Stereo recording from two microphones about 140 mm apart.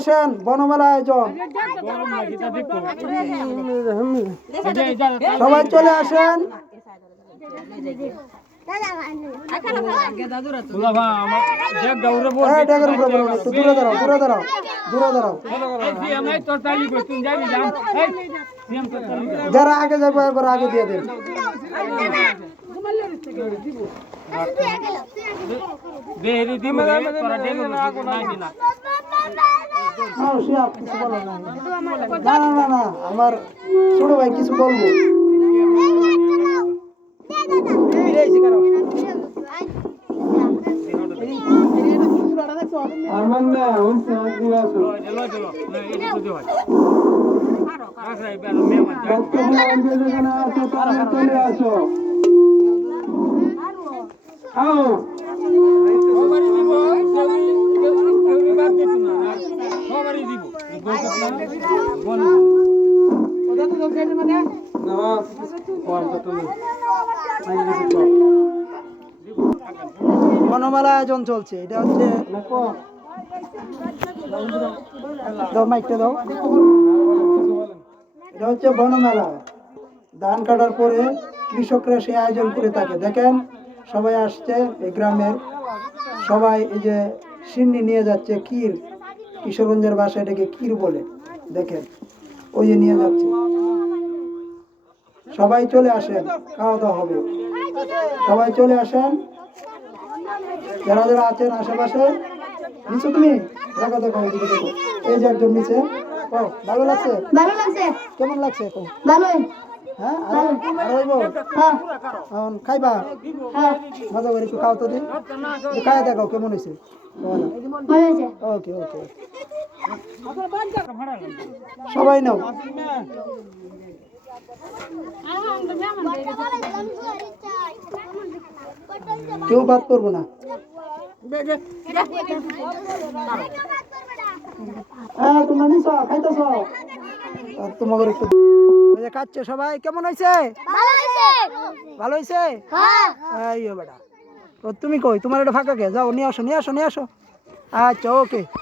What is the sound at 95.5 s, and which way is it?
Speech, 5° left (ahead or behind).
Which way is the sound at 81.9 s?
10° left (ahead or behind).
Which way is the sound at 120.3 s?
25° right (ahead or behind).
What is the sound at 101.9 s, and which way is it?
Children playing, 15° right (ahead or behind).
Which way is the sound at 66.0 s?
20° right (ahead or behind).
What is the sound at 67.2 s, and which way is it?
Children playing, 20° right (ahead or behind).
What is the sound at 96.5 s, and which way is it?
Speech, 5° left (ahead or behind).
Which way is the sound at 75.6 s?
15° right (ahead or behind).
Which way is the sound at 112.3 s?
35° left (ahead or behind).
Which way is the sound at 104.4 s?
30° right (ahead or behind).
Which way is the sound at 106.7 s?
25° left (ahead or behind).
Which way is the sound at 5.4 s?
Centre (ahead or behind).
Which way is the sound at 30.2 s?
40° right (ahead or behind).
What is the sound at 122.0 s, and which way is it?
Speech, 5° left (ahead or behind).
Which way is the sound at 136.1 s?
50° right (ahead or behind).